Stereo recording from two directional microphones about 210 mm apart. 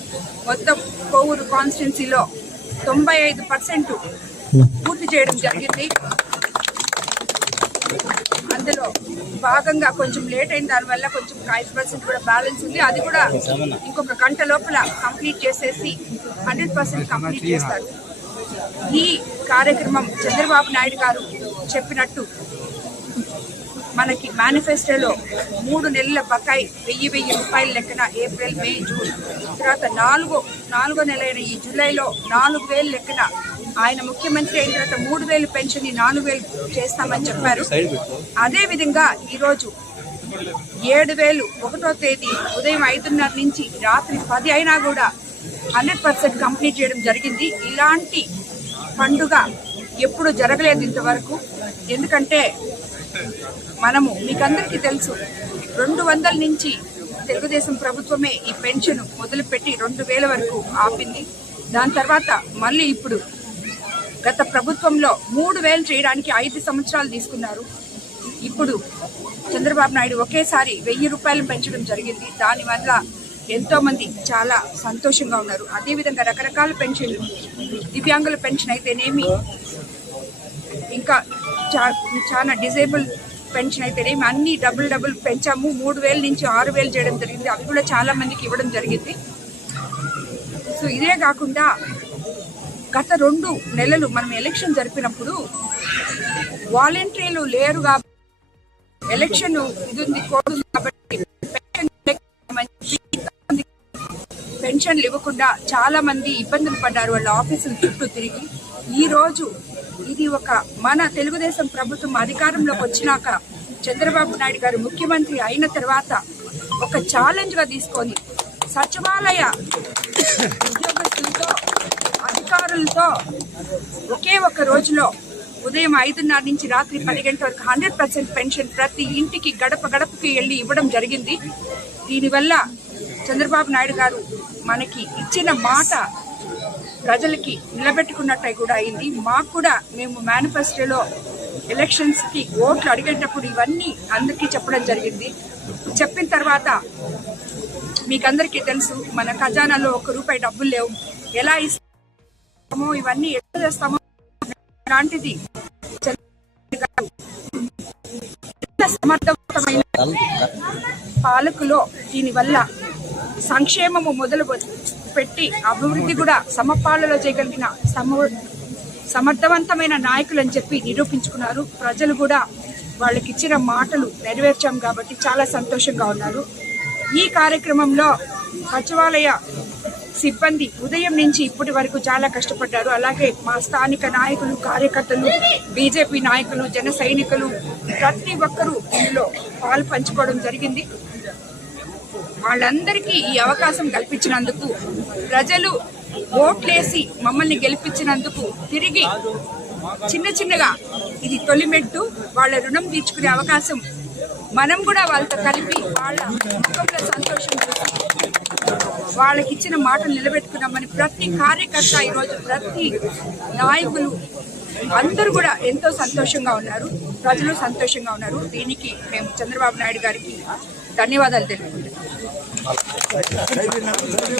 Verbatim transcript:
మొత్తం కోవూరు కాన్స్టిట్యున్సీలో తొంభై ఐదు పర్సెంట్ పూర్తి చేయడం జరిగింది. అందులో భాగంగా కొంచెం లేట్ అయిన దానివల్ల కొంచెం ఐదు పర్సెంట్ కూడా బ్యాలెన్స్ ఉంది. అది కూడా ఇంకొక గంట లోపల కంప్లీట్ చేసేసి హండ్రెడ్ పర్సెంట్ కంప్లీట్ చేస్తారు. ఈ కార్యక్రమం చంద్రబాబు నాయుడు గారు చెప్పినట్టు మనకి మేనిఫెస్టోలో మూడు నెలల బకాయి వెయ్యి వెయ్యి రూపాయల లెక్కన ఏప్రిల్, మే, జూన్, తర్వాత నాలుగో నాలుగో నెలైన ఈ జూలైలో నాలుగు వేలు లెక్కన ఆయన ముఖ్యమంత్రి అయిన తర్వాత మూడు వేలు పెన్షన్ నాలుగు వేలు చేస్తామని చెప్పారు. అదేవిధంగా ఈరోజు ఏడు వేలు ఒకటో తేదీ ఉదయం ఐదున్నర నుంచి రాత్రి పది అయినా కూడా హండ్రెడ్ పర్సెంట్ కంప్లీట్ చేయడం జరిగింది. ఇలాంటి పండుగ ఎప్పుడు జరగలేదు ఇంతవరకు. ఎందుకంటే మనము మీకందరికీ తెలుసు, రెండు వందల నుంచి తెలుగుదేశం ప్రభుత్వమే ఈ పెన్షన్ మొదలుపెట్టి రెండు వేల వరకు ఆపింది. దాని తర్వాత మళ్ళీ ఇప్పుడు గత ప్రభుత్వంలో మూడు వేలు చేయడానికి ఐదు సంవత్సరాలు తీసుకున్నారు. ఇప్పుడు చంద్రబాబు నాయుడు ఒకేసారి వెయ్యి రూపాయలు పెంచడం జరిగింది. దానివల్ల ఎంతో మంది చాలా సంతోషంగా ఉన్నారు. అదేవిధంగా రకరకాల పెన్షన్లు, దివ్యాంగుల పెన్షన్ అయితేనేమి, ఇంకా చా చాలా డిజేబుల్ పెన్షన్ అయితేనేమి అన్ని డబుల్ డబుల్ పెంచాము. మూడు వేల నుంచి ఆరు వేలు చేయడం జరిగింది. అవి కూడా చాలా మందికి ఇవ్వడం జరిగింది. సో ఇదే కాకుండా గత రెండు నెలలు మనం ఎలక్షన్ జరిపినప్పుడు వాలంటీర్లు లేరు కాబట్టి ఎలక్షన్ ఇది ఉంది కాబట్టి పెన్షన్లు ఇవ్వకుండా చాలా మంది ఇబ్బందులు పడ్డారు వాళ్ళ ఆఫీసుల చుట్టూ తిరిగి. ఈ రోజు ఇది ఒక మన తెలుగుదేశం ప్రభుత్వం అధికారంలోకి వచ్చినాక చంద్రబాబు నాయుడు గారు ముఖ్యమంత్రి అయిన తర్వాత ఒక ఛాలెంజ్ గా తీసుకొని సచివాలయ ఉద్యోగస్తులతో అధికారులతో ఒకే ఒక రోజులో ఉదయం ఐదున్నర నుంచి రాత్రి పది గంటల వరకు హండ్రెడ్ పర్సెంట్ పెన్షన్ ప్రతి ఇంటికి గడప గడపకి వెళ్ళి ఇవ్వడం జరిగింది. దీనివల్ల చంద్రబాబు నాయుడు గారు మనకి ఇచ్చిన మాట ప్రజలకి నిలబెట్టుకున్నట్టు కూడా అయింది. మాకు కూడా మేము మేనిఫెస్టోలో ఎలక్షన్స్ కి ఓట్లు అడిగేటప్పుడు ఇవన్నీ అందరికీ చెప్పడం జరిగింది. చెప్పిన తర్వాత మీకందరికీ తెలుసు మన ఖజానాలో ఒక రూపాయి డబ్బులు లేవు, ఎలా ఇస్తామో ఇవన్నీ ఎలా చేస్తామో అలాంటిది సమర్థవంతమైన పాలకులో దీనివల్ల సంక్షేమము మొదలు పెట్టి అభివృద్ధి కూడా సమపాలలో చేయగలిగిన సమర్థవంతమైన నాయకులు అని చెప్పి నిరూపించుకున్నారు. ప్రజలు కూడా వాళ్ళకి ఇచ్చిన మాటలు నెరవేర్చాం కాబట్టి చాలా సంతోషంగా ఉన్నారు. ఈ కార్యక్రమంలో సచివాలయ సిబ్బంది ఉదయం నుంచి ఇప్పటి వరకు చాలా కష్టపడ్డారు. అలాగే మా స్థానిక నాయకులు, కార్యకర్తలు, బీజేపీ నాయకులు, జన సైనికులు ప్రతి ఒక్కరూ ఇందులో పాలు పంచుకోవడం జరిగింది. వాళ్ళందరికీ ఈ అవకాశం కల్పించినందుకు, ప్రజలు ఓట్లేసి మమ్మల్ని గెలిపించినందుకు తిరిగి చిన్న చిన్నగా ఇది తొలిమెట్టు, వాళ్ళ రుణం తీర్చుకునే అవకాశం మనం కూడా వాళ్ళతో కలిపి వాళ్ళ ముఖంలో సంతోషం చూసి వాళ్ళకి ఇచ్చిన మాటలు నిలబెట్టుకున్నామని ప్రతి కార్యకర్త ఈరోజు ప్రతి నాయకులు అందరూ కూడా ఎంతో సంతోషంగా ఉన్నారు. ప్రజలు సంతోషంగా ఉన్నారు. దీనికి మేము చంద్రబాబు నాయుడు గారికి ధన్యవాదాలు తెలుపుకుంటున్నాం.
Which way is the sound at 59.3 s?
5° left (ahead or behind).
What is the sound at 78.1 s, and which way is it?
Speech, 5° left (ahead or behind).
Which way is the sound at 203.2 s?
Centre (ahead or behind).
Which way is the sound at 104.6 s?
10° left (ahead or behind).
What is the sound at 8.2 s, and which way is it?
Speech, 45° right (ahead or behind).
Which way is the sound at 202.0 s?
Centre (ahead or behind).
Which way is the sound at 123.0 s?
5° right (ahead or behind).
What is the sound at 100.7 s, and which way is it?
Music, 10° left (ahead or behind).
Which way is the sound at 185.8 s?
Centre (ahead or behind).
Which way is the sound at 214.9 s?
5° left (ahead or behind).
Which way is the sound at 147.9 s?
Centre (ahead or behind).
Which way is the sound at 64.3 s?
5° left (ahead or behind).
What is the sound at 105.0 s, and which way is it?
Speech, 10° left (ahead or behind).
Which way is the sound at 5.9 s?
55° left (ahead or behind).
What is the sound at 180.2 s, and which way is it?
Speech, centre (ahead or behind).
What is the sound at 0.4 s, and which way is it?
Speech, 5° left (ahead or behind).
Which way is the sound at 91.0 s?
5° left (ahead or behind).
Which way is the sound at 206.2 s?
50° left (ahead or behind).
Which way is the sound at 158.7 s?
5° right (ahead or behind).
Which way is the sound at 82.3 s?
5° left (ahead or behind).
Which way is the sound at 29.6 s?
5° left (ahead or behind).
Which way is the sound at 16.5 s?
Centre (ahead or behind).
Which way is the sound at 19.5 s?
Centre (ahead or behind).